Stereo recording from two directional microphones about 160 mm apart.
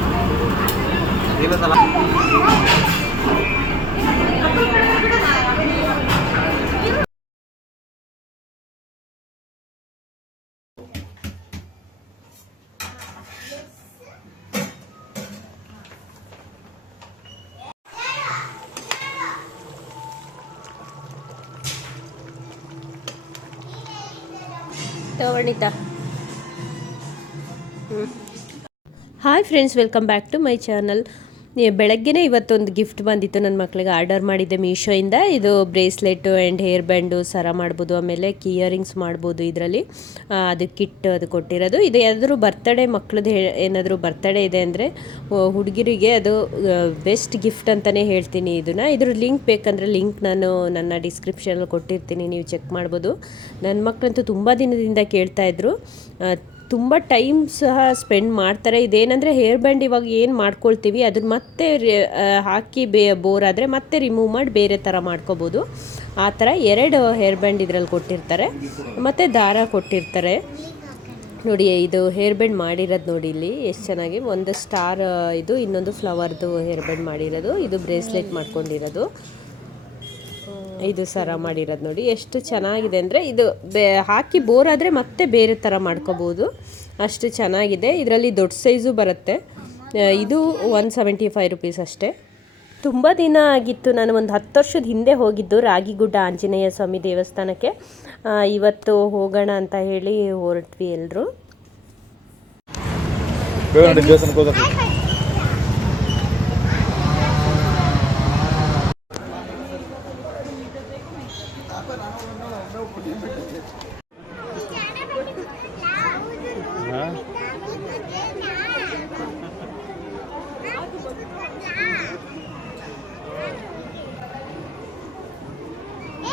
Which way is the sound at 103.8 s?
15° right (ahead or behind).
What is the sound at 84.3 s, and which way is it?
A woman's voice, 30° left (ahead or behind).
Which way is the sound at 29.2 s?
45° left (ahead or behind).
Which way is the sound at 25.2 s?
20° left (ahead or behind).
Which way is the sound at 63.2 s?
35° left (ahead or behind).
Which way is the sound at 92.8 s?
10° left (ahead or behind).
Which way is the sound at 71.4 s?
30° left (ahead or behind).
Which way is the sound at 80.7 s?
25° left (ahead or behind).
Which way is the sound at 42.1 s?
35° left (ahead or behind).